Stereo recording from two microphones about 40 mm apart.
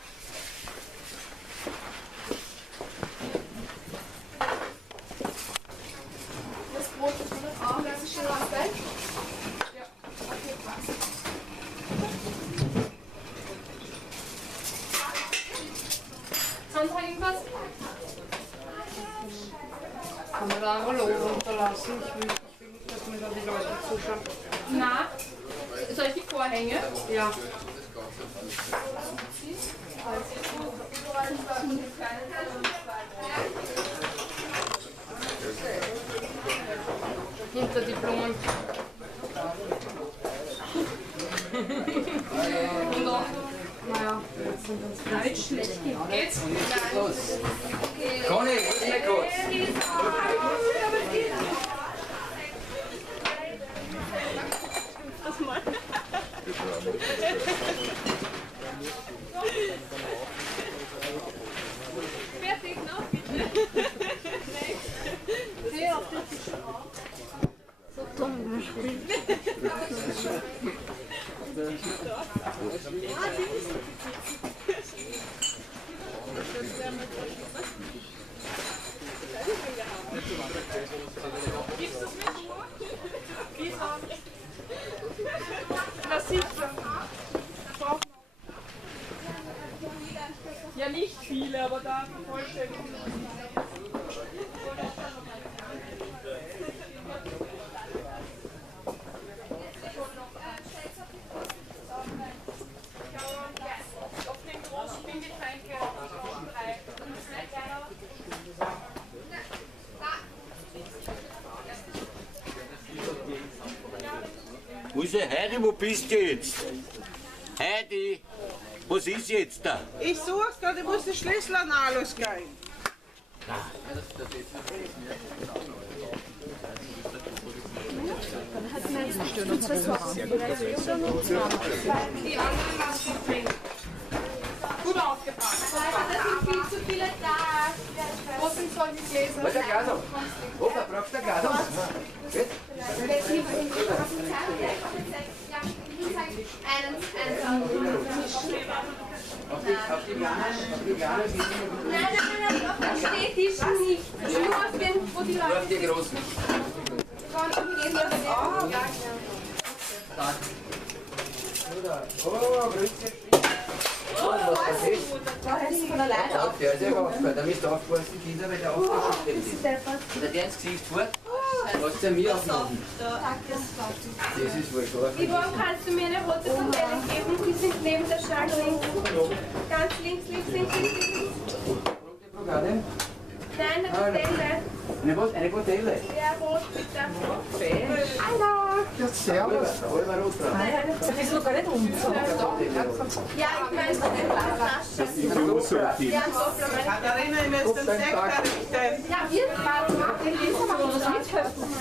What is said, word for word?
Das Brot ist nur noch auch, das ist schon was weg. Ja, okay, passt. Sonst noch irgendwas? Kann man da Rollo runterlassen? Ich will, ich will nicht, dass mir da die Leute zuschauen. Na, soll ich die Vorhänge? Ja. Hinter die Blumen. Und auch, naja, jetzt sind uns ganz schlecht. Geht's? Okay. Conny, wo ist mir kurz? Was mal? Fertig, noch bitte. Geh auf den Tisch auf. So dumm gespielt. Gibst du es mit? Lisa. Das sieht man. Ja, nicht viele, aber da vollständig. Auf den großen Bindgetränke drei. Wo ist der Heidi? Wo bist du jetzt? Heidi, was ist jetzt da? Ich such's gerade, ich muss den Schlüssel an alles gehen. Ah. Dann hat man jetzt Stunde zwei Sorten. Die anderen lassen wir gut aufgepackt. Da sind viel zu viele da. Wo sind solche Gläser? Was ist der Glas? Wo, da brauchst du ein Glas? Auf die, auf die Gane, auf die Gane sind die... Nein, nein, nein, auf den Stehtischen nicht. Nur auf den, wo die Leute... Nur auf die großen. Oh, Grüße. Oh, was passiert? Das ist von alleine auf. Der ist ja aufgehört. Da müsst ihr aufpassen, Kinder, weil der aufgeschüttet ist. Oder der ins Gesicht fährt, lasst er mir aufmachen. Das ist wohl klar. Yvonne, kannst du mir eine rote Fontäne geben? Die sind neben der Schrank links. Ganz links, links, links, links. Rote Blockade? Nein, eine Botelle. Eine was? Eine Botelle? Ja, rot, bitte. Hallo! Ja, servus. Halber rot drauf. Nein, das ist noch gar nicht umgezogen. Ja, ich meine, so eine Flasche. Ja, Katharina, ich möchte den Sekt errichten. Ja, wir warten. Den lesen wir, was mithelfen.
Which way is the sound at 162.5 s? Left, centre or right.
Centre.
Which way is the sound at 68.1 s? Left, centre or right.
Centre.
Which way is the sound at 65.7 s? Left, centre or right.
Centre.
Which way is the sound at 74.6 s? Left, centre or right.
Centre.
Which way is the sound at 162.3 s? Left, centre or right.
Centre.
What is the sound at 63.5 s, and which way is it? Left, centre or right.
Chuckle, centre.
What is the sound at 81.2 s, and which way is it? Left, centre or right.
Speech, centre.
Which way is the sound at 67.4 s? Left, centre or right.
Centre.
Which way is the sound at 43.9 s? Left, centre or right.
Centre.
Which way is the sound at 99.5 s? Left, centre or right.
Centre.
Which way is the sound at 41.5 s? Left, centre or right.
Centre.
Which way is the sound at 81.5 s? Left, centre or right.
Centre.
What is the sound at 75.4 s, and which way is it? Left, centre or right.
Clink, centre.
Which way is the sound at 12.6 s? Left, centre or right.
Centre.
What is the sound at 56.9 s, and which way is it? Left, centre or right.
Chatter, centre.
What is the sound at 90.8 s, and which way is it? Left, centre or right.
A woman's voice, centre.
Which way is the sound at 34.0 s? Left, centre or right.
Centre.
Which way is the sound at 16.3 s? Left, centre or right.
Centre.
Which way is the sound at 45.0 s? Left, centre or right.
Centre.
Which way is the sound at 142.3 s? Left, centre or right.
Centre.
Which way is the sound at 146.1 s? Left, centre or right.
Centre.